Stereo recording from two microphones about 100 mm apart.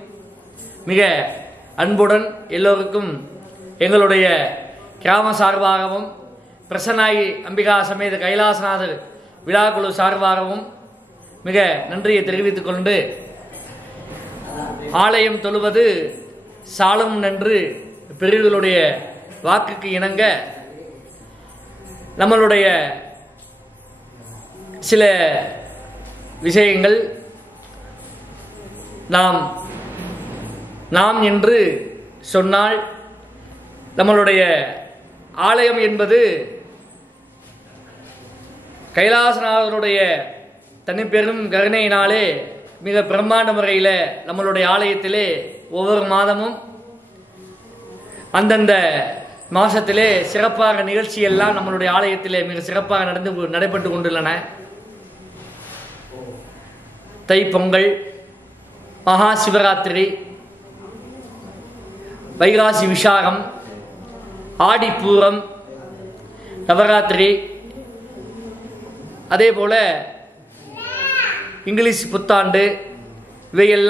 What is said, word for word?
மிக அன்புடன் எல்லோருக்கும் எங்களுடைய கிராம சார்பாகவும் பிரசன்னாயி அம்பிகா சமேத கைலாசநாதர் விழாக்குழு சார்பாகவும் மிக நன்றியை தெரிவித்துக் கொண்டு, ஆலயம் தொழுவது சாலும் நன்று பெரியவர்களுடைய வாக்குக்கு இணங்க நம்மளுடைய சில விஷயங்கள் நாம் நாம் என்று சொன்னால், நம்மளுடைய ஆலயம் என்பது கைலாசநாதருடைய தனிப்பெரும் கருணையினாலே மிக பிரம்மாண்ட முறையில் நம்மளுடைய ஆலயத்திலே ஒவ்வொரு மாதமும் அந்தந்த மாதத்திலே சிறப்பான நிகழ்ச்சியெல்லாம் நம்மளுடைய ஆலயத்திலே மிக சிறப்பாக நடந்து நடைபெற்று கொண்டுள்ளன. தைப்பொங்கல், மகா சிவராத்திரி, வைகாசி விசாகம், ஆடிப்பூரம், நவராத்திரி, அதே போல இங்கிலீஷ் புத்தாண்டு, இவையெல்லாம்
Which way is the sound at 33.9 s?
Centre (ahead or behind).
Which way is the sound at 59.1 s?
Centre (ahead or behind).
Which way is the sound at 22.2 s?
5° left (ahead or behind).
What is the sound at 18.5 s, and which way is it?
A man's voice, 5° left (ahead or behind).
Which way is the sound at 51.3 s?
15° left (ahead or behind).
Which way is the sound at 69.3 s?
Centre (ahead or behind).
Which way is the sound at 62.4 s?
Centre (ahead or behind).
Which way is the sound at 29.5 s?
20° right (ahead or behind).